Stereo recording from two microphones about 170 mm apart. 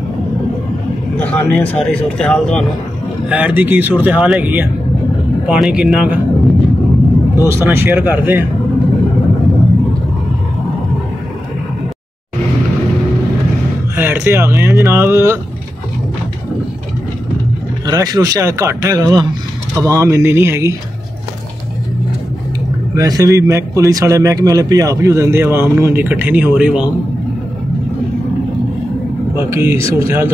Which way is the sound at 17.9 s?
20° right (ahead or behind).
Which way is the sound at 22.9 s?
20° right (ahead or behind).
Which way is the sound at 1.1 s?
10° left (ahead or behind).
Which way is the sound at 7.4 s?
15° right (ahead or behind).